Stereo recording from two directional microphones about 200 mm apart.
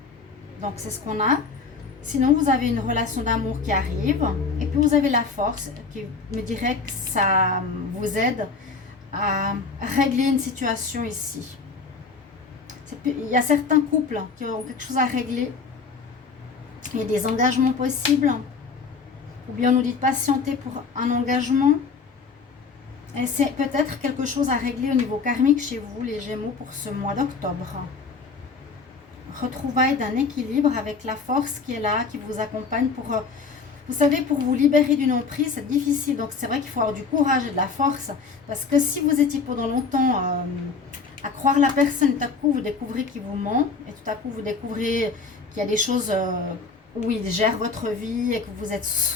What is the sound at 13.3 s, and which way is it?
A woman's voice, 40° right (ahead or behind).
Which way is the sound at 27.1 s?
40° right (ahead or behind).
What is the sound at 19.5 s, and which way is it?
A woman's voice, 40° right (ahead or behind).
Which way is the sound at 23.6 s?
40° right (ahead or behind).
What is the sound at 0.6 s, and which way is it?
A woman's voice, 40° right (ahead or behind).